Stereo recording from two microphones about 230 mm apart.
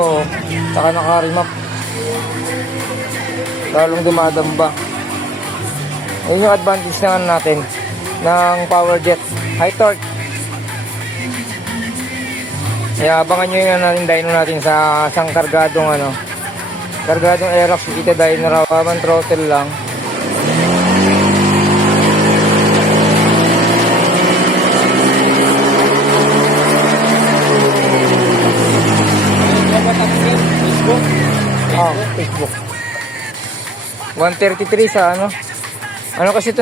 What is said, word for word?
Oo, saka naka-remap. Lalong dumadamba. Ayun yung advantage naman natin ng power jet. High torque. Kaya abangan nyo yung natin dyno natin sa isang kargadong ano. Kargadong Aerox. Kita dyno raw. Paman throttle lang. Oh, Facebook. one thirty-three sa ano. Ano kasi ito?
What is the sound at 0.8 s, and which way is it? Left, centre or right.
Speech, left.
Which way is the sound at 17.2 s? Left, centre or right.
Centre.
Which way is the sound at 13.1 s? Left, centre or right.
Centre.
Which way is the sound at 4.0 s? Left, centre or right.
Centre.